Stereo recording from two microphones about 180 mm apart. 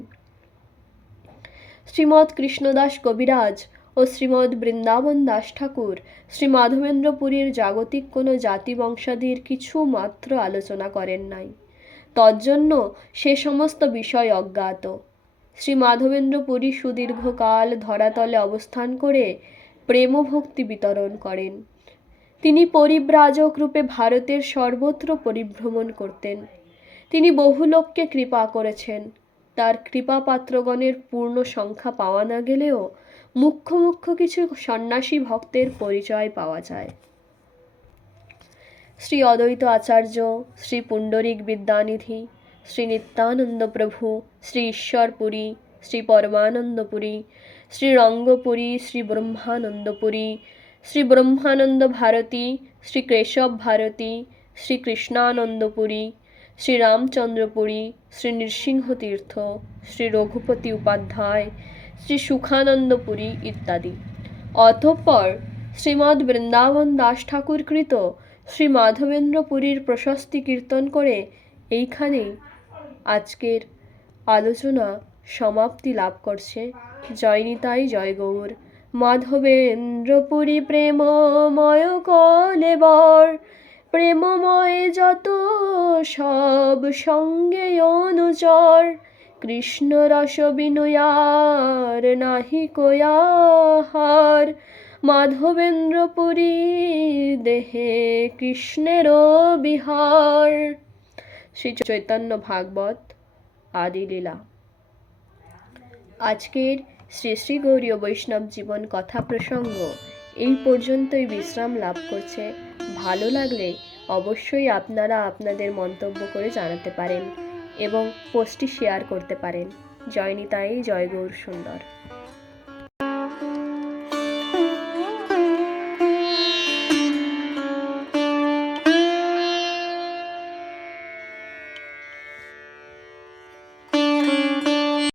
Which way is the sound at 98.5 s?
20° right (ahead or behind).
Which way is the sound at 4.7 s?
20° right (ahead or behind).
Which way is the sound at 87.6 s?
20° right (ahead or behind).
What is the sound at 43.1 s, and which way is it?
A woman's voice, 20° right (ahead or behind).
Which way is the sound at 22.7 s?
15° right (ahead or behind).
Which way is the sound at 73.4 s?
10° left (ahead or behind).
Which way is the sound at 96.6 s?
10° left (ahead or behind).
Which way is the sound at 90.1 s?
20° right (ahead or behind).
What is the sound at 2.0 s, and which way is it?
A woman's voice, 20° right (ahead or behind).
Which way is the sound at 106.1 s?
20° right (ahead or behind).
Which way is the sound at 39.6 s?
20° right (ahead or behind).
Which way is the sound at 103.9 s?
10° left (ahead or behind).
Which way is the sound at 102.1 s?
15° right (ahead or behind).